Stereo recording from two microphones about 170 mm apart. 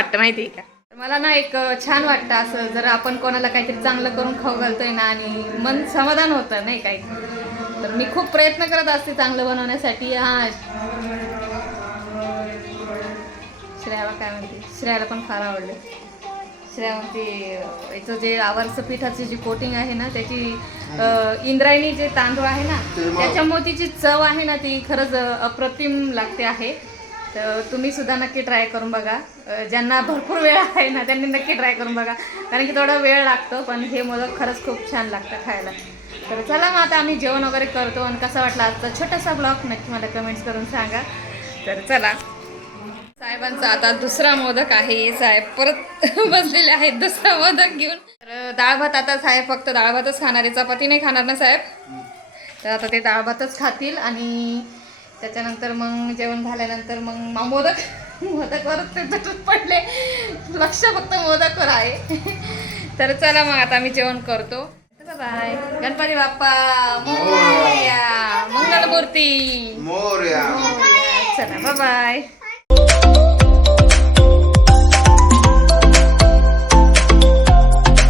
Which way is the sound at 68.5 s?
15° right (ahead or behind).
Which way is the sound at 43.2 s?
15° right (ahead or behind).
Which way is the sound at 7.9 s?
20° right (ahead or behind).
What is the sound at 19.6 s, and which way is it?
A woman's voice, 15° right (ahead or behind).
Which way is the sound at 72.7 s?
Centre (ahead or behind).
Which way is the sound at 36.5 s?
20° right (ahead or behind).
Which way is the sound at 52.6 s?
20° right (ahead or behind).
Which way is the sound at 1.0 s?
10° right (ahead or behind).